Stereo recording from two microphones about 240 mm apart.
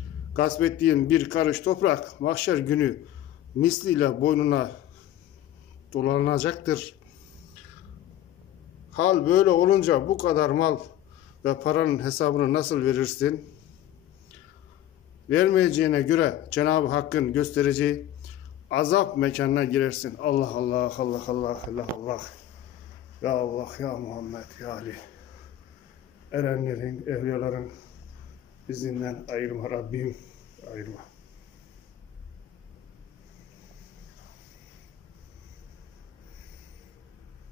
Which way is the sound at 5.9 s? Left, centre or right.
Left.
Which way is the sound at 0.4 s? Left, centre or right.
Left.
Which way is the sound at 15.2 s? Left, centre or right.
Left.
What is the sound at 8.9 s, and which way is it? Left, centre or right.
Speech, left.